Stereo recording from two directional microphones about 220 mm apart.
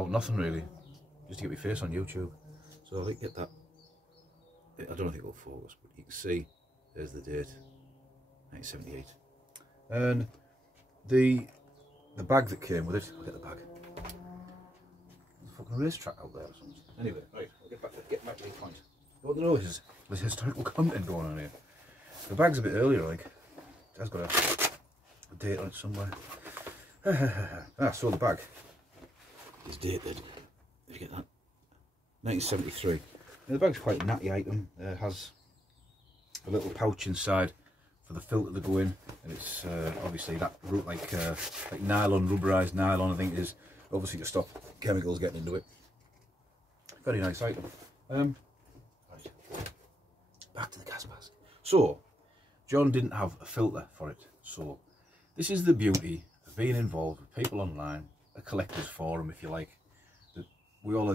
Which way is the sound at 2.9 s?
25° right (ahead or behind).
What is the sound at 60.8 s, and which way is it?
Speech, 10° right (ahead or behind).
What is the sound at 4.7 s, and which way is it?
Speech, 35° right (ahead or behind).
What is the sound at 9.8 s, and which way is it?
Speech, 5° right (ahead or behind).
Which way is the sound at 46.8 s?
15° right (ahead or behind).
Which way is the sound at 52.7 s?
10° right (ahead or behind).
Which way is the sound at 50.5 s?
20° right (ahead or behind).